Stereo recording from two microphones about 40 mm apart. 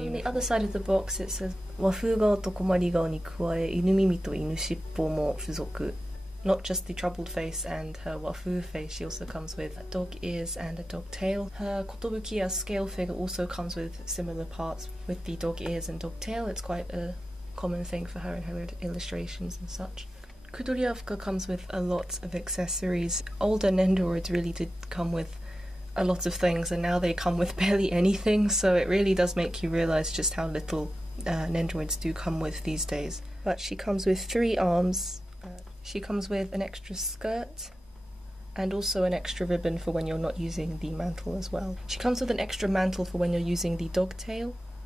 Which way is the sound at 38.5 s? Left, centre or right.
Centre.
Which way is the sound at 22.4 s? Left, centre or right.
Centre.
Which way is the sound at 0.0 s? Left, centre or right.
Centre.